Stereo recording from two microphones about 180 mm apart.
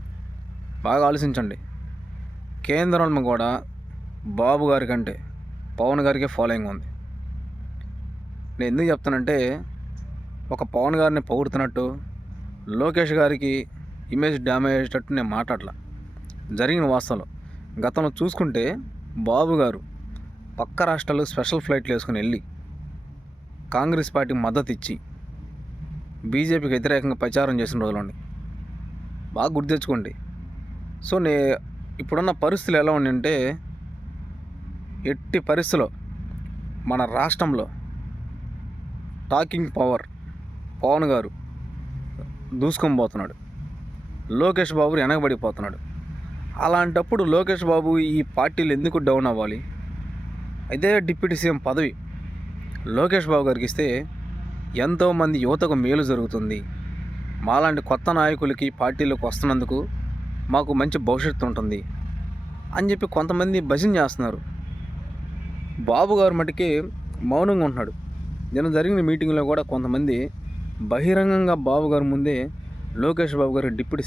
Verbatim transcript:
బాగా ఆలోచించండి. కేంద్రంలో కూడా బాబు గారి కంటే పవన్ గారికి ఫాలోయింగ్ ఉంది. నేను ఎందుకు చెప్తానంటే, ఒక పవన్ గారిని పొగుడుతున్నట్టు లోకేష్ గారికి ఇమేజ్ డ్యామేజ్ అయ్యేటట్టు నేను మాట్లాడలా. జరిగిన వాస్తవాలు గతంలో చూసుకుంటే బాబు గారు పక్క రాష్ట్రాలు స్పెషల్ ఫ్లైట్లు వేసుకుని వెళ్ళి కాంగ్రెస్ పార్టీకి మద్దతు ఇచ్చి బీజేపీకి వ్యతిరేకంగా ప్రచారం చేసిన రోజులండి. బాగా గుర్తు తెచ్చుకోండి. సో నే ఇప్పుడున్న పరిస్థితులు ఎలా ఉన్నాయంటే, ఎట్టి పరిస్థితుల్లో మన రాష్ట్రంలో టాకింగ్ పవర్ పవన్ గారు దూసుకొని పోతున్నాడు, లోకేష్ బాబు వెనకబడిపోతున్నాడు. అలాంటప్పుడు లోకేష్ బాబు ఈ పార్టీలు ఎందుకు డౌన్ అవ్వాలి? అదే డిప్యూటీ సీఎం పదవి లోకేష్ బాబు గారికి ఇస్తే ఎంతోమంది యువతకు మేలు జరుగుతుంది. మాలాంటి కొత్త నాయకులకి పార్టీలోకి వస్తున్నందుకు మాకు మంచి భవిష్యత్తు ఉంటుంది అని చెప్పి కొంతమంది భజన చేస్తున్నారు. బాబు గారు మటుకి మౌనంగా ఉంటున్నాడు. నిన్న జరిగిన మీటింగ్లో కూడా కొంతమంది బహిరంగంగా బాబు గారి ముందే లోకేష్ బాబు గారు డిప్యూటీ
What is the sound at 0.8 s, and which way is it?
Speech, 5° left (ahead or behind).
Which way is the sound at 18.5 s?
5° left (ahead or behind).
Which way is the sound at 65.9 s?
5° left (ahead or behind).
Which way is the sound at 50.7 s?
10° left (ahead or behind).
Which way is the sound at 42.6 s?
5° left (ahead or behind).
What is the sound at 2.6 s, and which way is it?
Speech, 5° left (ahead or behind).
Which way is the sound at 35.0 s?
10° left (ahead or behind).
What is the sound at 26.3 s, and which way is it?
Speech, 5° left (ahead or behind).